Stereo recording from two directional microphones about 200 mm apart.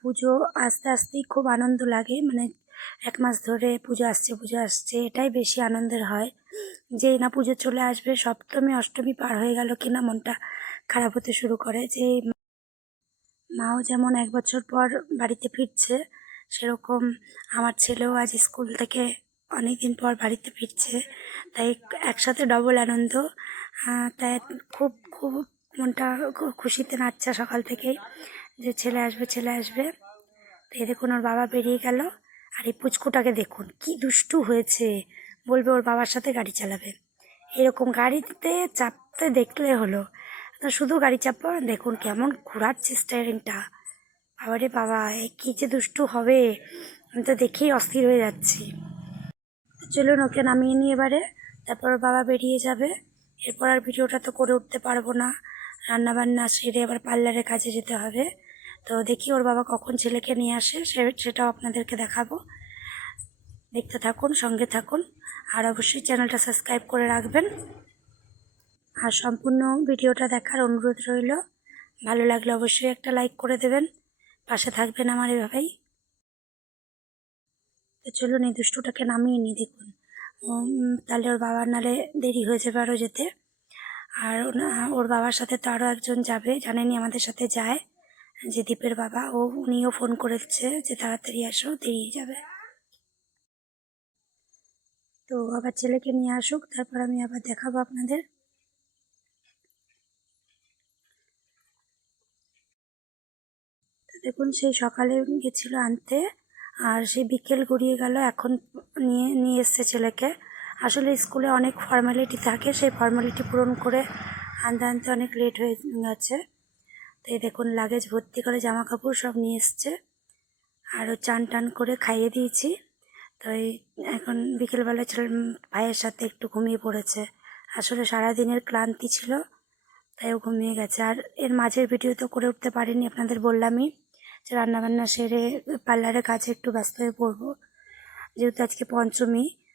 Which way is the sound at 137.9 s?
10° right (ahead or behind).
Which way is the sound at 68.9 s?
15° right (ahead or behind).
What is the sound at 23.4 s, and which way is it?
Speech, 15° right (ahead or behind).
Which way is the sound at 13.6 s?
20° right (ahead or behind).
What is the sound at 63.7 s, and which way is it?
A woman's voice, 15° right (ahead or behind).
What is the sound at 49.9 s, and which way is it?
A woman's voice, 15° right (ahead or behind).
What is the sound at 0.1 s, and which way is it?
A woman's voice, 20° right (ahead or behind).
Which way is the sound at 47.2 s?
10° right (ahead or behind).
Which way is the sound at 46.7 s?
Centre (ahead or behind).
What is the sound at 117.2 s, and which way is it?
A woman's voice, 15° right (ahead or behind).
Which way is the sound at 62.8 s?
15° right (ahead or behind).